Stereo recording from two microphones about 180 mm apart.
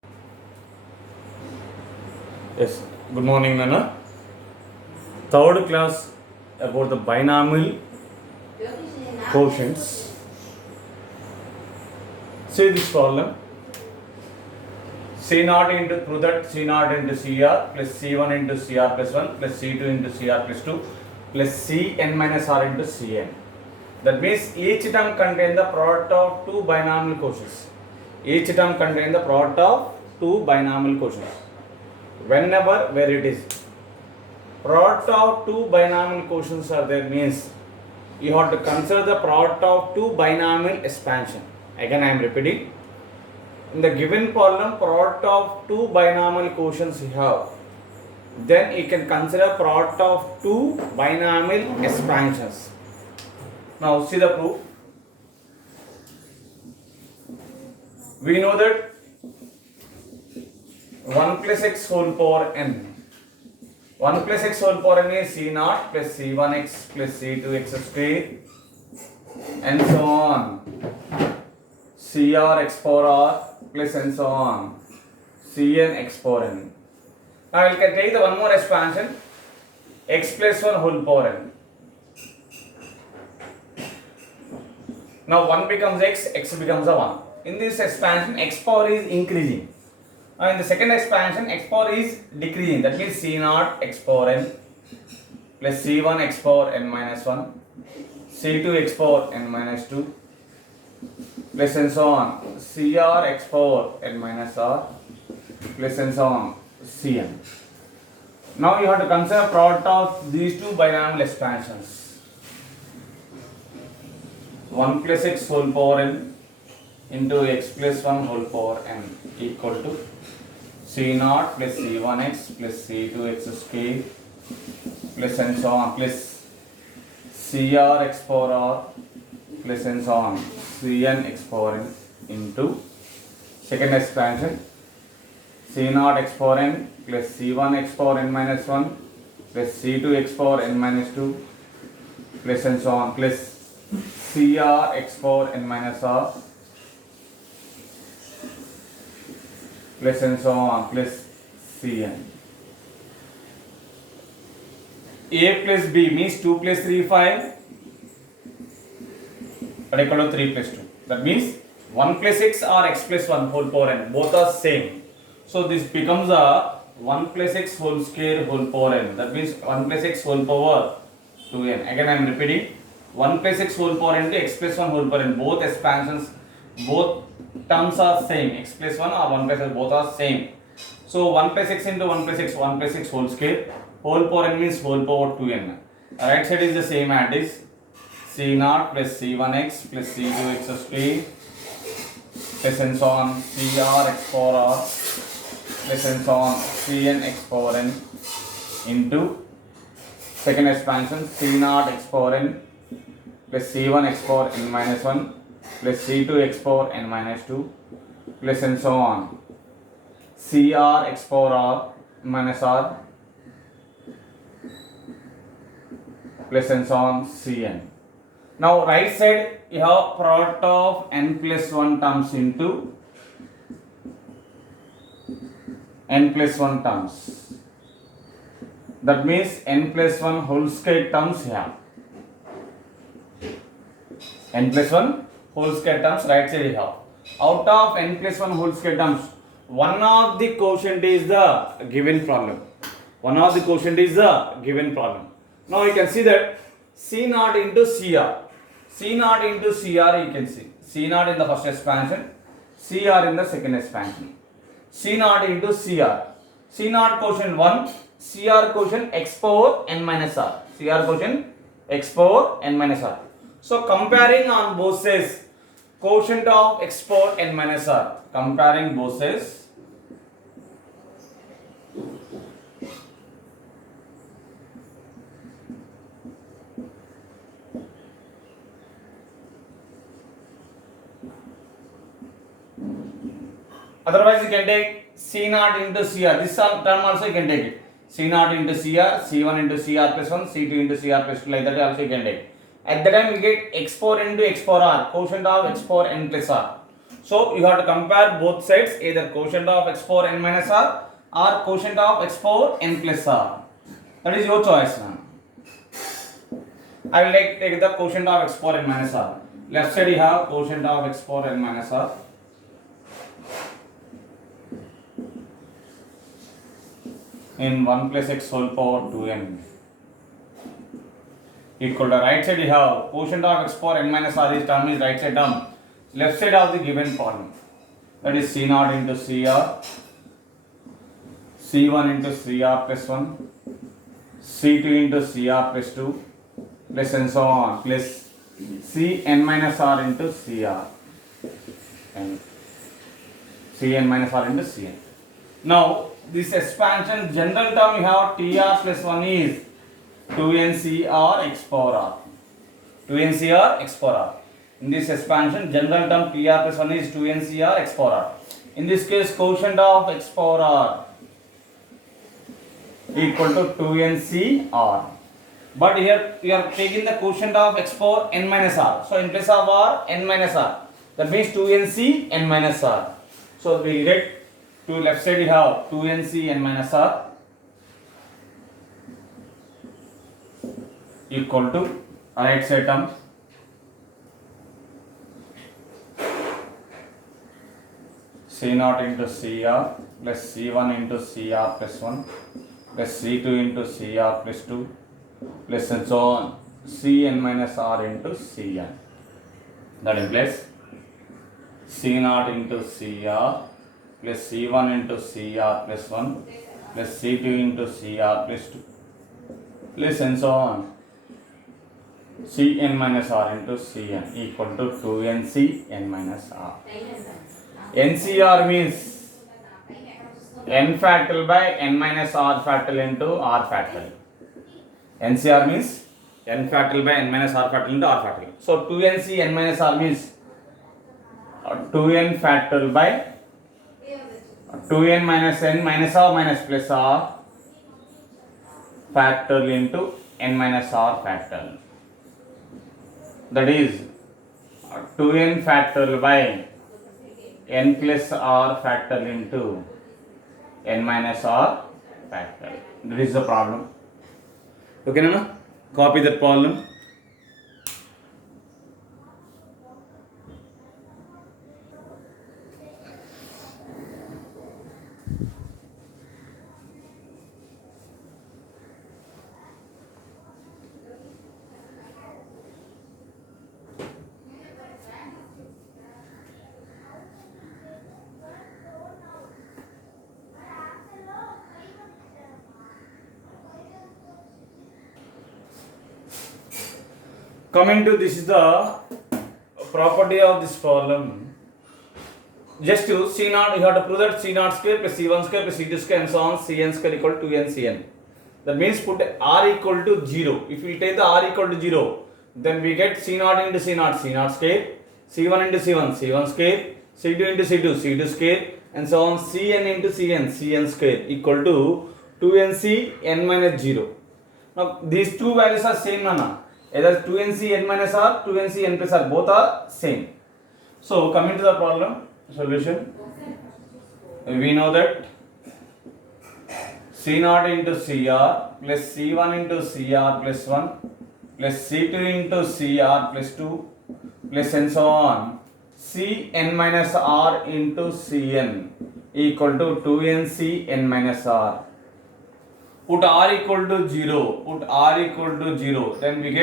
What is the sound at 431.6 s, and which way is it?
Speech, 10° right (ahead or behind).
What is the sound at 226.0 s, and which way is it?
Speech, 20° right (ahead or behind).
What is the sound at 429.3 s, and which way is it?
Speech, 20° right (ahead or behind).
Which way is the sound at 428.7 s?
50° right (ahead or behind).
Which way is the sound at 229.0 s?
15° right (ahead or behind).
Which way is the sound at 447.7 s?
10° left (ahead or behind).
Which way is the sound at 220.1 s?
30° right (ahead or behind).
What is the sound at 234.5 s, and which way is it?
Speech, 15° right (ahead or behind).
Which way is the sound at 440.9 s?
Centre (ahead or behind).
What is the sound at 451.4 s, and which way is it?
Speech, 10° left (ahead or behind).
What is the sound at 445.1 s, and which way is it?
A man's voice, 5° left (ahead or behind).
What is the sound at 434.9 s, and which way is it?
Speech, 10° right (ahead or behind).